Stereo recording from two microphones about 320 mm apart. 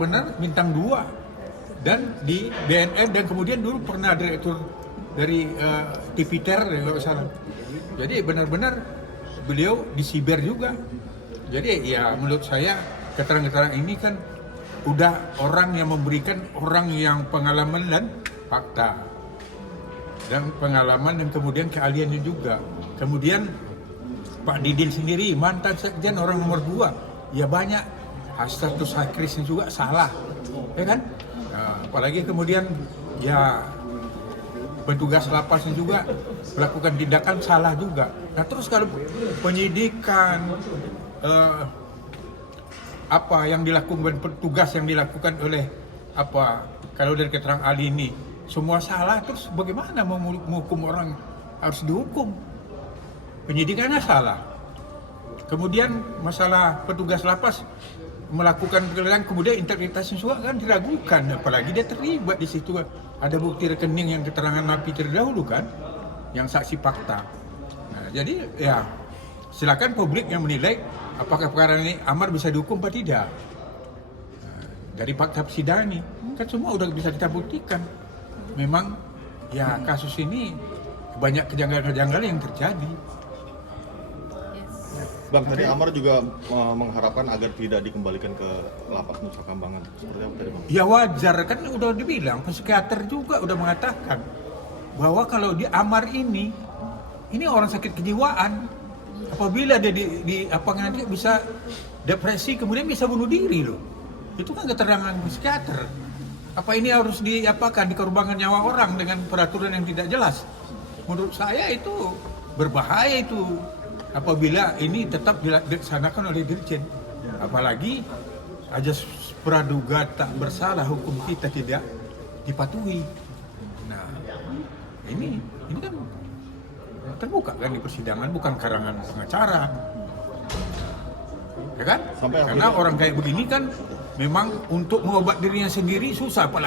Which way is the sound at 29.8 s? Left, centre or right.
Centre.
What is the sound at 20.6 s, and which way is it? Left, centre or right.
A man's voice, centre.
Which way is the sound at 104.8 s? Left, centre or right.
Centre.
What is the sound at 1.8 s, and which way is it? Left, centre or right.
A man's voice, centre.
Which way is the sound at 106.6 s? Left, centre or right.
Centre.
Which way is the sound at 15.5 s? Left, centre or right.
Centre.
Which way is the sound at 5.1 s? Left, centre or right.
Centre.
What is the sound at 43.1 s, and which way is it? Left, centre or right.
A man's voice, centre.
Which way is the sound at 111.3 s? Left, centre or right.
Centre.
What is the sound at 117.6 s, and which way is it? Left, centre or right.
A man's voice, centre.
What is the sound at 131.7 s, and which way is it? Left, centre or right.
A man's voice, centre.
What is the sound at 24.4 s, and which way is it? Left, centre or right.
A man's voice, centre.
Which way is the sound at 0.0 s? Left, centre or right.
Centre.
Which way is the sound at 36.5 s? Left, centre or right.
Centre.